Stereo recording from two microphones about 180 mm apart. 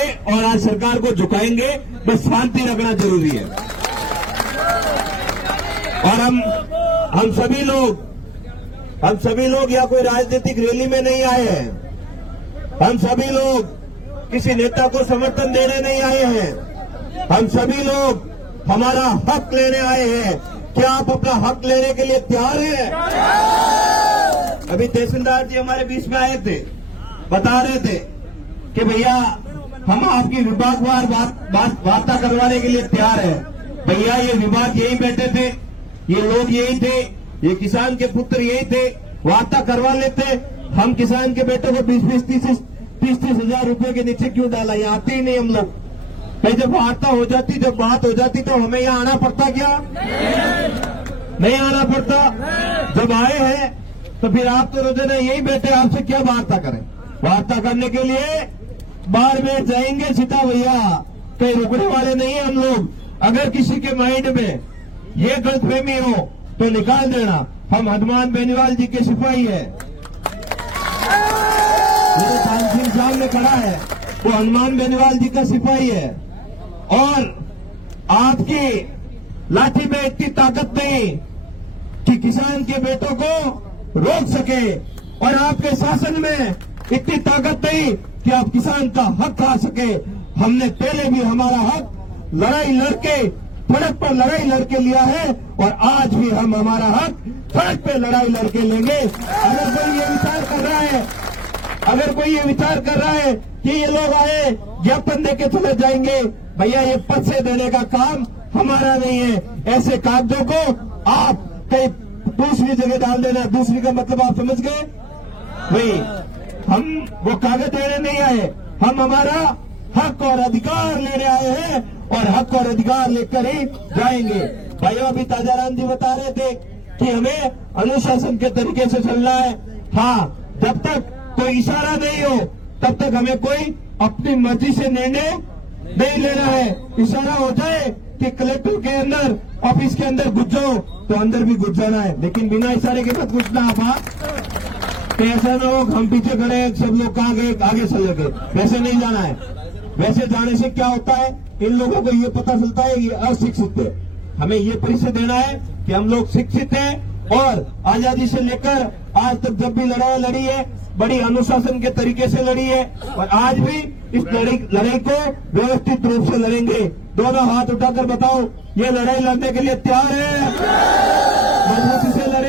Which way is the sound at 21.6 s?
40° left (ahead or behind).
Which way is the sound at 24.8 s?
45° left (ahead or behind).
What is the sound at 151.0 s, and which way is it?
A man's voice, 45° left (ahead or behind).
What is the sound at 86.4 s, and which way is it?
A man's voice, 50° left (ahead or behind).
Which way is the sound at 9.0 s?
40° left (ahead or behind).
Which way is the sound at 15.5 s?
45° left (ahead or behind).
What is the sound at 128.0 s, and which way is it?
Speech, 40° left (ahead or behind).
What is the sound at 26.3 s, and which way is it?
A man's voice, 40° left (ahead or behind).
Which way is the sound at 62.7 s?
55° left (ahead or behind).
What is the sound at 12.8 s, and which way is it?
Speech, 40° left (ahead or behind).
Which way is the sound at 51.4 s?
40° left (ahead or behind).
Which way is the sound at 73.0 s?
50° left (ahead or behind).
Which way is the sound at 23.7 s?
10° left (ahead or behind).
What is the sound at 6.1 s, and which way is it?
Speech, 40° left (ahead or behind).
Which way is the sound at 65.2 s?
55° left (ahead or behind).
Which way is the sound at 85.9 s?
45° left (ahead or behind).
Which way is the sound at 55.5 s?
40° left (ahead or behind).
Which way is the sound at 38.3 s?
55° left (ahead or behind).